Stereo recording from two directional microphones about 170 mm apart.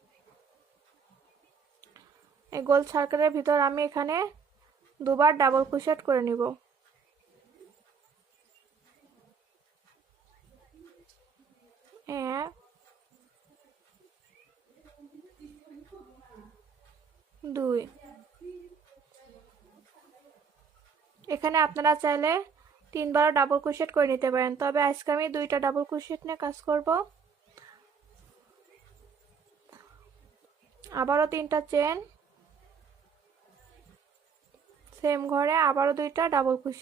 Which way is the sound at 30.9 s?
20° right (ahead or behind).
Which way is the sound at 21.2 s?
20° right (ahead or behind).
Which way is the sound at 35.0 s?
20° right (ahead or behind).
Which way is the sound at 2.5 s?
20° right (ahead or behind).